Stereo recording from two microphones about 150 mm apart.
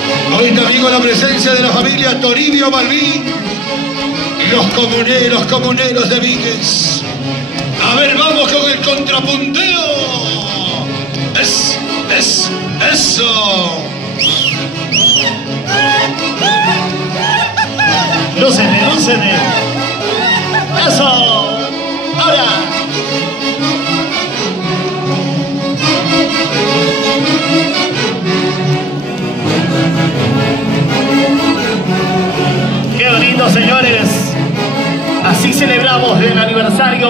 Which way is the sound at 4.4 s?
30° left (ahead or behind).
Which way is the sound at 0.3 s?
30° left (ahead or behind).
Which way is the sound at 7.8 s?
45° left (ahead or behind).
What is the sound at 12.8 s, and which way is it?
Speech, 35° left (ahead or behind).